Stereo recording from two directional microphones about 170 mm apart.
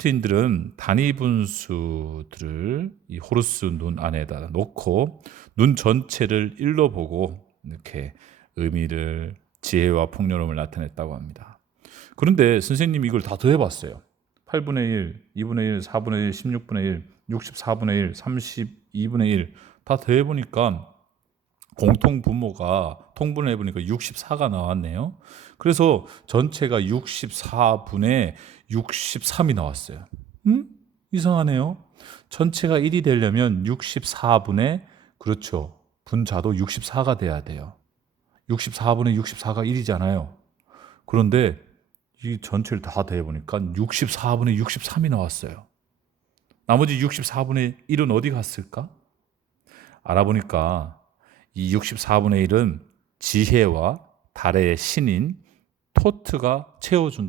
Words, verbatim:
스페인들은 단위 분수들을 이 호루스 눈 안에다 놓고 눈 전체를 일로 보고 이렇게 의미를 지혜와 풍요로움을 나타냈다고 합니다. 그런데 선생님이 이걸 다 더해봤어요. 팔분의 일, 이분의 일, 사분의 일, 십육분의 일, 육십사분의 일, 삼십이분의 일 다 더해보니까 공통 분모가 통분을 해보니까 육십사가 나왔네요. 그래서 전체가 육십사분의 육십삼이 나왔어요. 음? 이상하네요. 전체가 일이 되려면 육십사분의 그렇죠. 분자도 육십사가 돼야 돼요. 육십사분의 육십사가 일이잖아요. 그런데 이 전체를 다 더해보니까 육십사분의 육십삼이 나왔어요. 나머지 육십사분의 일은 어디 갔을까? 알아보니까 이 육십사분의 일은 지혜와 달의 신인 토트가 채워준다.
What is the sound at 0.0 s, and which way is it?
Speech, 50° right (ahead or behind).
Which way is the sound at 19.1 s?
30° right (ahead or behind).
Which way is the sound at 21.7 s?
40° right (ahead or behind).